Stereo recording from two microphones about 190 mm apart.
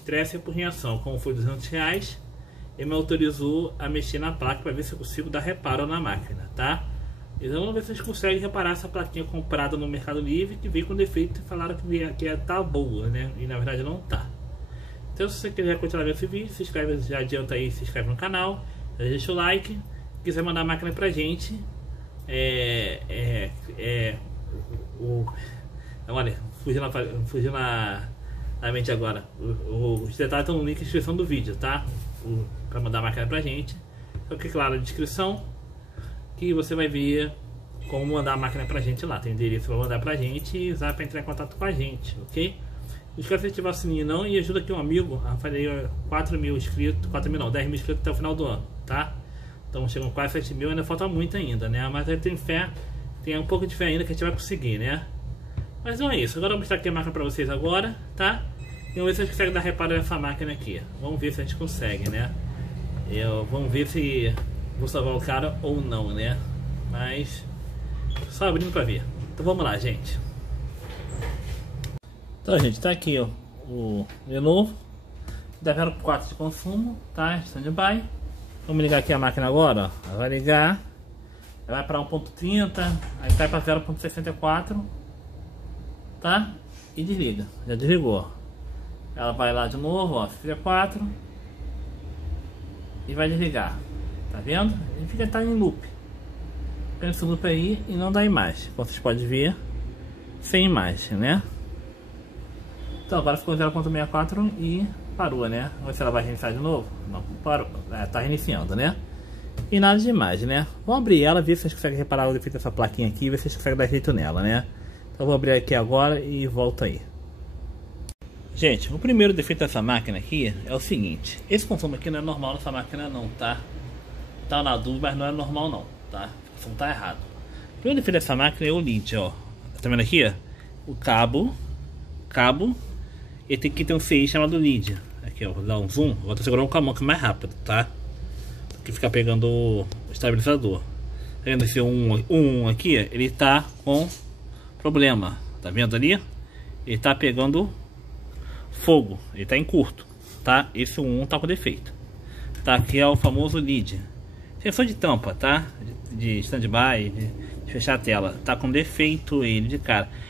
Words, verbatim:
estresse por reação. Como foi duzentos reais, ele me autorizou a mexer na placa para ver se eu consigo dar reparo na máquina, tá? Então vamos ver se vocês conseguem reparar essa plaquinha comprada no Mercado Livre, que veio com defeito e falaram que, que tá boa, né? E na verdade não tá. Então se você quiser continuar vendo esse vídeo, se inscreve, já adianta aí, se inscreve no canal, já deixa o like. Se quiser mandar a máquina pra gente, é... é, é o, olha, fugindo na, fugindo na, na mente agora, o, os detalhes estão no link na descrição do vídeo, tá? O, pra mandar a máquina pra gente. Então clique lá na descrição, que você vai ver como mandar a máquina pra gente lá. Tem endereço para mandar pra gente e usar para entrar em contato com a gente, ok? Não esquece de ativar o sininho não e ajuda aqui um amigo a fazer quatro mil inscritos, quatro mil não, dez mil inscritos até o final do ano, tá? Então chegam quase sete mil, ainda falta muito ainda, né? Mas eu tenho fé, tem um pouco de fé ainda que a gente vai conseguir, né? Mas não é isso, agora eu vou mostrar aqui a máquina pra vocês agora, tá? E vamos ver se a gente consegue dar reparo nessa máquina aqui. Vamos ver se a gente consegue, né? Eu, vamos ver se vou salvar o cara ou não, né? Mas só abrindo pra ver. Então vamos lá, gente. Então, gente, tá aqui ó, o Lenovo da zero quatro de consumo, tá? Standby. Vamos ligar aqui a máquina agora, ó. Vai ligar, vai para um ponto trinta, aí cai para zero ponto sessenta e quatro, tá? E desliga. Já desligou. Ela vai lá de novo, ó, sessenta e quatro e vai desligar. Tá vendo? Ele fica tá em loop. Fica esse loop aí e não dá imagem. Como vocês podem ver, sem imagem, né? Então agora ficou zero ponto sessenta e quatro e parou, né? Vamos ver se ela vai reiniciar de novo. Não, parou. É, tá reiniciando, né? E nada de imagem, né? Vamos abrir ela, ver se vocês conseguem reparar o defeito dessa plaquinha aqui, ver se vocês conseguem dar jeito nela, né? Então vou abrir aqui agora e volto aí. Gente, o primeiro defeito dessa máquina aqui é o seguinte: esse consumo aqui não é normal nessa máquina não, tá? Tá na dúvida, mas não é normal não, tá? O consumo tá errado. O primeiro defeito dessa máquina é o lead, ó. Tá vendo aqui, ó? O cabo, cabo, ele tem que ter um C I chamado lead. Aqui, ó, vou dar um zoom, vou estar segurando com a mão que é mais rápido, tá? Que ficar pegando o estabilizador. Tá vendo esse um, um aqui? Ele tá com problema, tá vendo ali? Ele tá pegando fogo, ele tá em curto, tá? Esse um tá com defeito, tá? Aqui é o famoso lead. Sensor de tampa, tá? De, de standby, de, de fechar a tela, tá com defeito ele de cara.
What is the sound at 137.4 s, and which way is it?
Speech, centre (ahead or behind).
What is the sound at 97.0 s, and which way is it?
Speech, 15° left (ahead or behind).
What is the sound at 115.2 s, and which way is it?
Speech, 15° left (ahead or behind).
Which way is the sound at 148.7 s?
5° left (ahead or behind).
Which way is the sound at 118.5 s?
10° left (ahead or behind).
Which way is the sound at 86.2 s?
10° left (ahead or behind).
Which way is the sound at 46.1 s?
Centre (ahead or behind).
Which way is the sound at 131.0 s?
15° left (ahead or behind).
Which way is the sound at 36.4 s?
Centre (ahead or behind).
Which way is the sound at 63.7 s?
Centre (ahead or behind).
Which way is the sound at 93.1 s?
10° left (ahead or behind).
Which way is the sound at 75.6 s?
20° left (ahead or behind).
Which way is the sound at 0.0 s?
Centre (ahead or behind).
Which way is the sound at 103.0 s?
15° left (ahead or behind).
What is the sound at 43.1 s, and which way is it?
Speech, centre (ahead or behind).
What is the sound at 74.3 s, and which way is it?
Speech, 30° left (ahead or behind).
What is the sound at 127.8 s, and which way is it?
Speech, 25° left (ahead or behind).